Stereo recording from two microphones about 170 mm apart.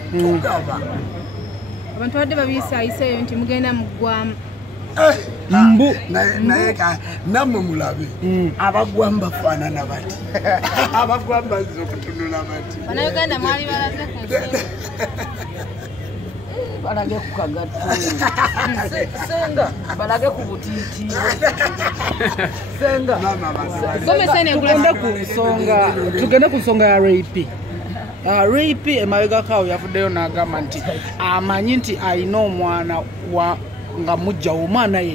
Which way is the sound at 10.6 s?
Centre (ahead or behind).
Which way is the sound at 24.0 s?
35° left (ahead or behind).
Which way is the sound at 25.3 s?
60° right (ahead or behind).